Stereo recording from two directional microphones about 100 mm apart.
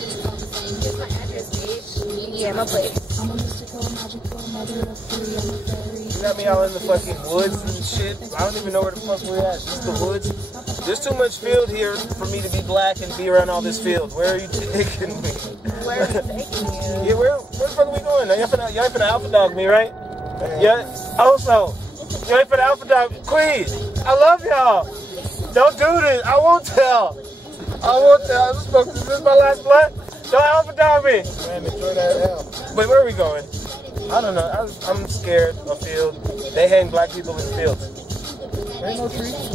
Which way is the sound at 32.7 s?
20° right (ahead or behind).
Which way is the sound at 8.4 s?
15° right (ahead or behind).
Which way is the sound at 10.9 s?
10° right (ahead or behind).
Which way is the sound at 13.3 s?
10° right (ahead or behind).